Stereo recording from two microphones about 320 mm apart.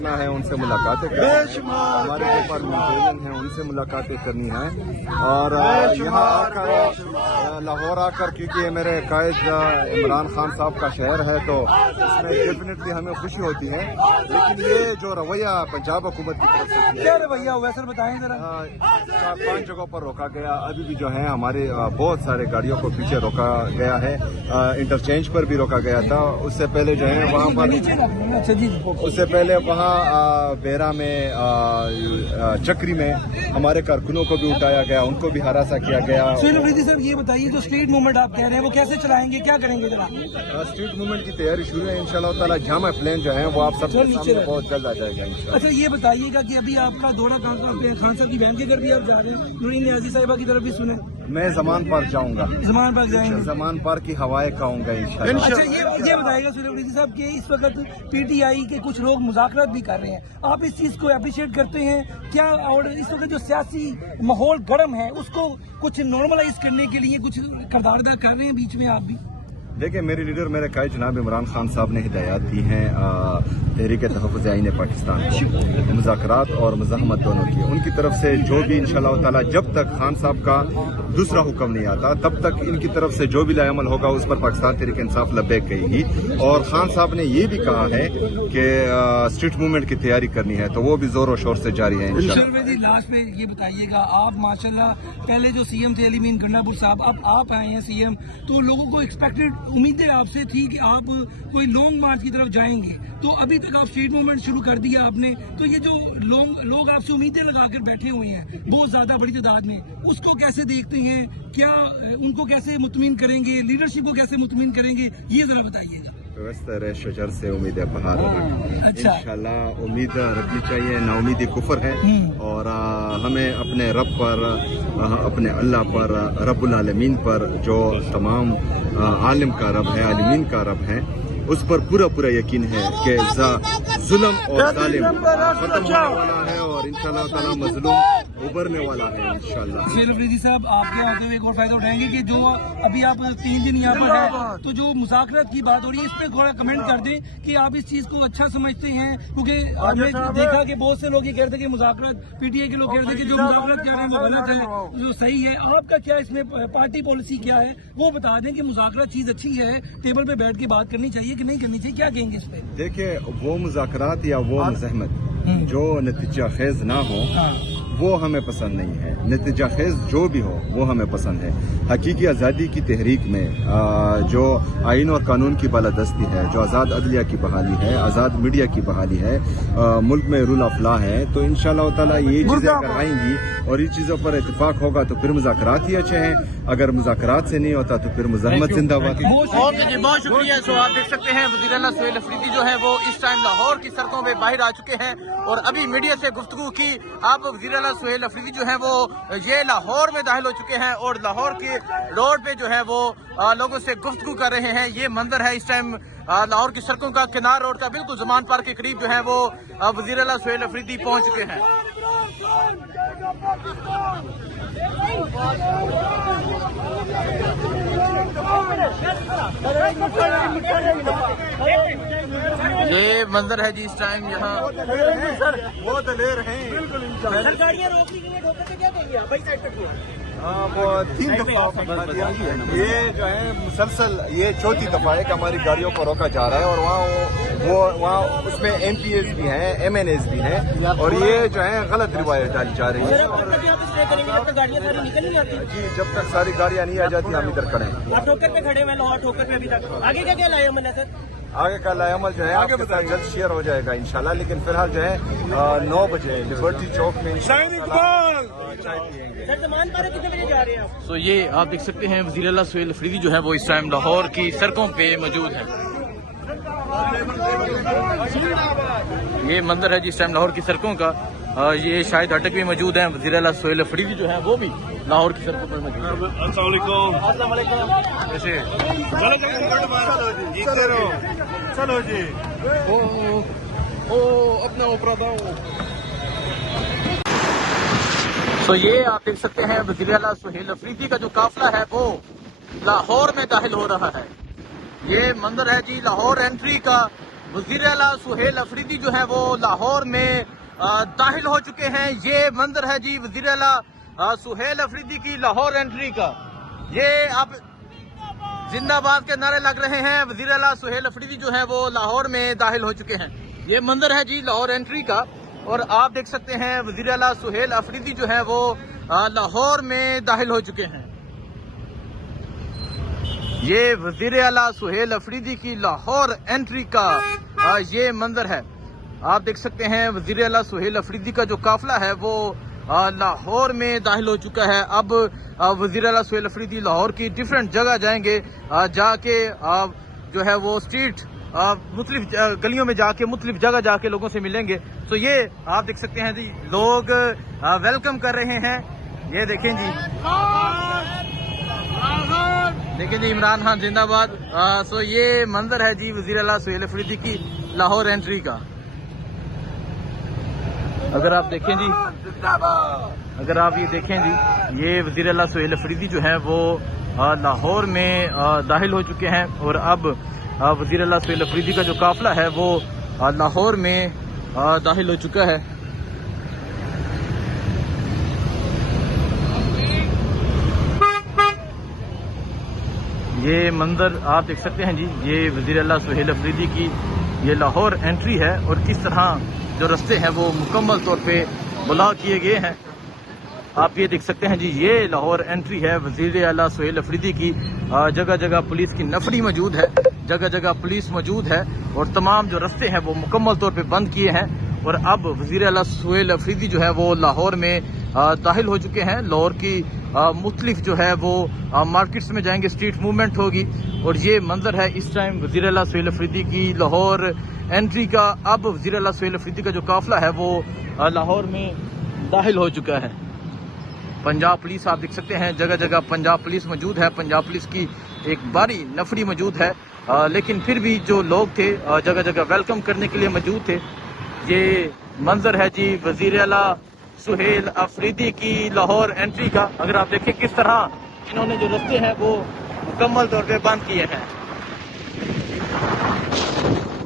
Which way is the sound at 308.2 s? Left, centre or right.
Centre.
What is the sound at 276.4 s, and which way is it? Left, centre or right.
Speech, right.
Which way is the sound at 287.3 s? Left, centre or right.
Centre.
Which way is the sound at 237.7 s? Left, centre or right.
Centre.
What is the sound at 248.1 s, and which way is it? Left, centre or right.
Speech, centre.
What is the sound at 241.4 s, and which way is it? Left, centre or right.
A man's voice, centre.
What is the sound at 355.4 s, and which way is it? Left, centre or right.
A man's voice, centre.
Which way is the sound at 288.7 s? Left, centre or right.
Centre.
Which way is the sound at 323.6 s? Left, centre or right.
Centre.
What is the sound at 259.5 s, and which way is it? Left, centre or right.
Speech, centre.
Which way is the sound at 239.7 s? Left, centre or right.
Centre.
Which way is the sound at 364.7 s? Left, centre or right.
Centre.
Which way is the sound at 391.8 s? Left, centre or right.
Centre.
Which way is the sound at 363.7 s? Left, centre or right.
Right.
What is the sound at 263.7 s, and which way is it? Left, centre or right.
A man's voice, centre.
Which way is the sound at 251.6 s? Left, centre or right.
Centre.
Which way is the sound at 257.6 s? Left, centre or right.
Right.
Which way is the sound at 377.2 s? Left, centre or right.
Centre.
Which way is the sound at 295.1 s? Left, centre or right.
Centre.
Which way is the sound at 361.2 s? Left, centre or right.
Centre.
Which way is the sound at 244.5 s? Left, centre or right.
Centre.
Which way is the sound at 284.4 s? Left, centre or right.
Right.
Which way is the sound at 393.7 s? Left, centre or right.
Centre.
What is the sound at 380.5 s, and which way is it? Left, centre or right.
Toot, centre.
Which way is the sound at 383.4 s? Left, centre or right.
Centre.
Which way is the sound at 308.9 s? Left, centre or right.
Centre.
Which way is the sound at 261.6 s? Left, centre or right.
Right.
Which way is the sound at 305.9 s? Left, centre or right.
Centre.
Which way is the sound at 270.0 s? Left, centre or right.
Centre.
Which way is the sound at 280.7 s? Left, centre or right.
Centre.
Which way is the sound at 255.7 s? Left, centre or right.
Centre.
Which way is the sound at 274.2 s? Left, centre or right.
Right.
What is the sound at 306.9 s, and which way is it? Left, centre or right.
Speech, centre.